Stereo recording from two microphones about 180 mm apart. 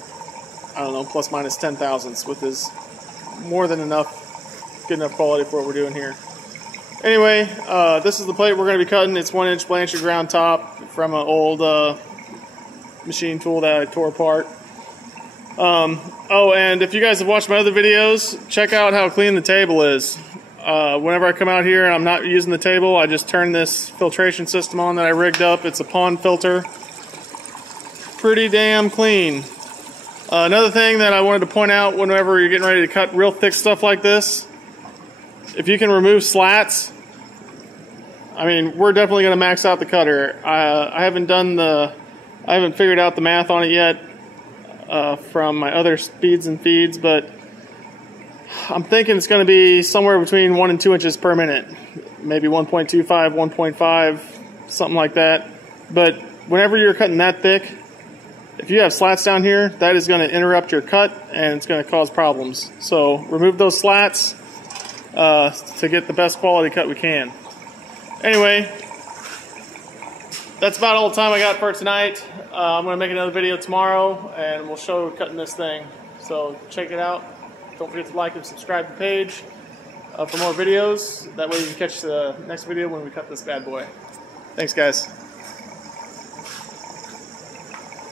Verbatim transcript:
I don't know, plus minus ten thousandths, with is more than enough, good enough quality for what we're doing here. Anyway, uh, this is the plate we're going to be cutting. It's one inch Blanchard ground top from an old uh, machine tool that I tore apart. Um, oh, and if you guys have watched my other videos, check out how clean the table is. Uh, whenever I come out here and I'm not using the table, I just turn this filtration system on that I rigged up. It's a pond filter. Pretty damn clean. Uh, another thing that I wanted to point out whenever you're getting ready to cut real thick stuff like this, if you can remove slats, I mean, we're definitely going to max out the cutter. I, I haven't done the, I haven't figured out the math on it yet uh, from my other speeds and feeds, but I'm thinking it's going to be somewhere between one and two inches per minute, maybe one point two five, one point five, something like that. But whenever you're cutting that thick, if you have slats down here, that is going to interrupt your cut and it's going to cause problems. So remove those slats uh, to get the best quality cut we can. Anyway, that's about all the time I got for tonight. Uh, I'm going to make another video tomorrow and we'll show cutting this thing. So check it out. Don't forget to like and subscribe to the page uh, for more videos. That way you can catch the next video when we cut this bad boy. Thanks, guys.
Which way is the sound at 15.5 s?
10° left (ahead or behind).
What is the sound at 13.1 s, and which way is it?
Speech, centre (ahead or behind).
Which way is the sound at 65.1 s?
20° left (ahead or behind).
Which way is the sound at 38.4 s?
10° left (ahead or behind).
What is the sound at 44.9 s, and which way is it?
Speech, 10° left (ahead or behind).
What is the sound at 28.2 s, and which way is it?
Speech, centre (ahead or behind).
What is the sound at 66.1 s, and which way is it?
A man's voice, 10° left (ahead or behind).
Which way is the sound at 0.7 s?
Centre (ahead or behind).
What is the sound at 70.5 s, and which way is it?
A man's voice, 5° right (ahead or behind).